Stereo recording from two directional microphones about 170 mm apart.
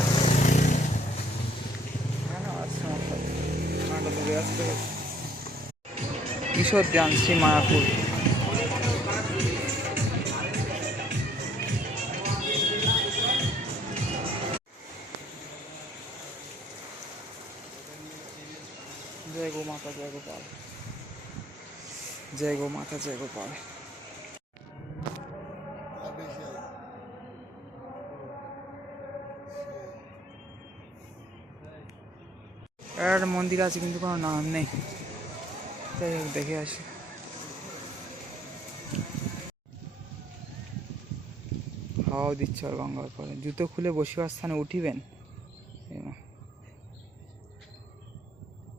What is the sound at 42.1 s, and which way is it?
Speech, 10° right (ahead or behind).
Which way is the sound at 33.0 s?
5° right (ahead or behind).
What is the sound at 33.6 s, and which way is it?
Speech, 20° right (ahead or behind).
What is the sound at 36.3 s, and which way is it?
Speech, 10° right (ahead or behind).